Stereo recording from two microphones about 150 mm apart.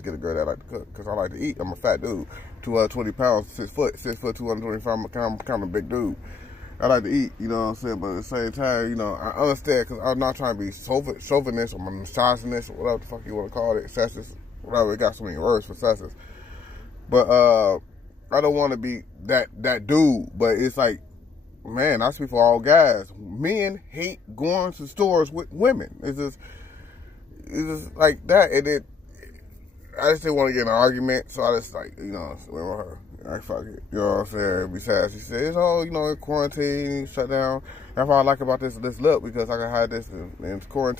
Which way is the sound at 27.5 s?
15° right (ahead or behind).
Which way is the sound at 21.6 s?
15° right (ahead or behind).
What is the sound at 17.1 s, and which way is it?
Speech, 15° right (ahead or behind).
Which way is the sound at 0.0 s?
15° right (ahead or behind).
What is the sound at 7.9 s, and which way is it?
Speech, centre (ahead or behind).